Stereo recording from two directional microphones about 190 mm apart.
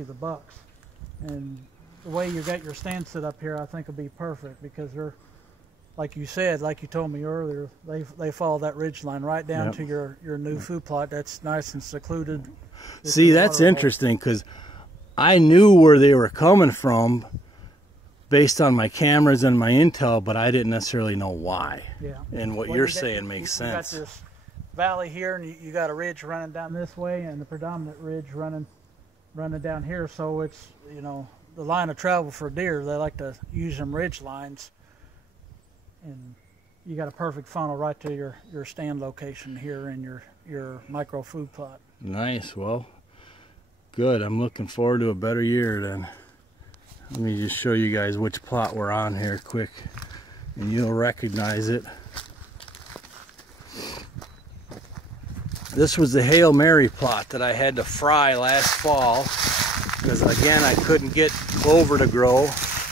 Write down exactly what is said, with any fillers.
the bucks. And the way you got your stand set up here, I think will be perfect, because they're, like you said, like you told me earlier, they they follow that ridge line right down yep. to your your new yep. food plot. That's nice and secluded. See, that's interesting, because I knew where they were coming from based on my cameras and my intel, but I didn't necessarily know why. Yeah. And what well, you're you saying makes you, sense. You got this valley here, and you, you got a ridge running down this way, and the predominant ridge running running down here. So it's, you know, the line of travel for deer. They like to use them ridge lines. And you got a perfect funnel right to your, your stand location here in your, your micro food plot. Nice. Well, good. I'm looking forward to a better year then. Let me just show you guys which plot we're on here quick, and you'll recognize it. This was the Hail Mary plot that I had to fry last fall, because again I couldn't get clover to grow.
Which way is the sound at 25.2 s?
15° right (ahead or behind).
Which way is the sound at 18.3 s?
20° left (ahead or behind).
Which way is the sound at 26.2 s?
5° right (ahead or behind).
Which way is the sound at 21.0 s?
20° left (ahead or behind).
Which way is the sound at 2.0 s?
Centre (ahead or behind).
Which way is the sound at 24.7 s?
10° right (ahead or behind).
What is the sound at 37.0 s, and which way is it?
Speech, 10° right (ahead or behind).